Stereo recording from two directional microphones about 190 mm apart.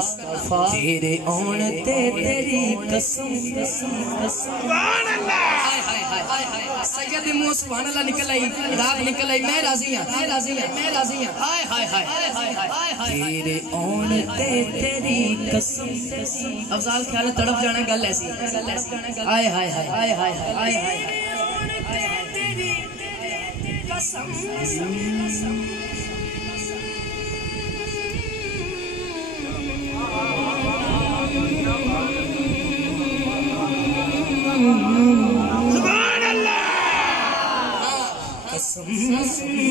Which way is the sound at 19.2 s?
30° right (ahead or behind).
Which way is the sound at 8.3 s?
30° right (ahead or behind).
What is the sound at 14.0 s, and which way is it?
Music, 30° right (ahead or behind).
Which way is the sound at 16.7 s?
30° right (ahead or behind).